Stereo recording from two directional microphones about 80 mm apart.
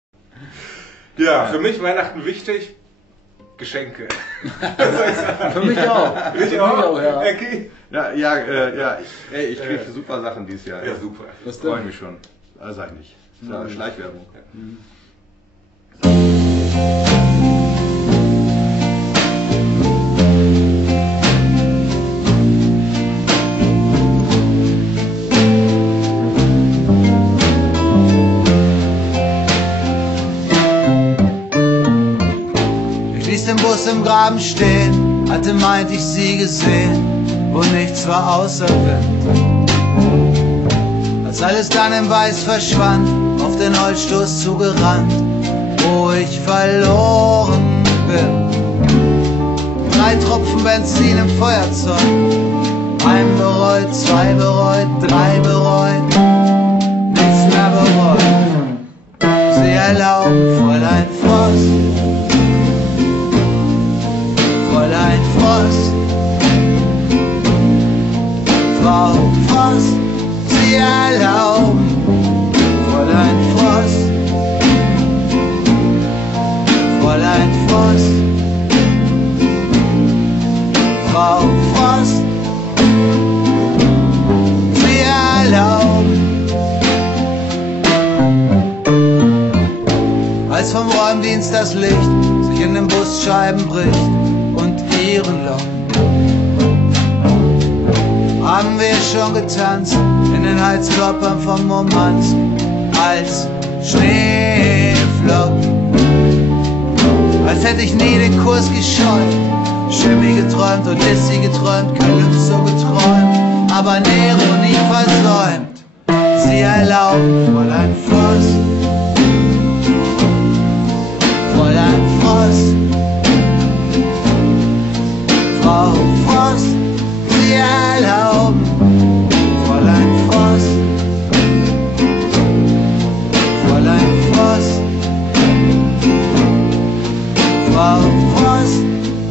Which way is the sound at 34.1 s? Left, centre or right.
Centre.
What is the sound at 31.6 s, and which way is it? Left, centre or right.
Music, right.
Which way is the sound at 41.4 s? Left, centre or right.
Centre.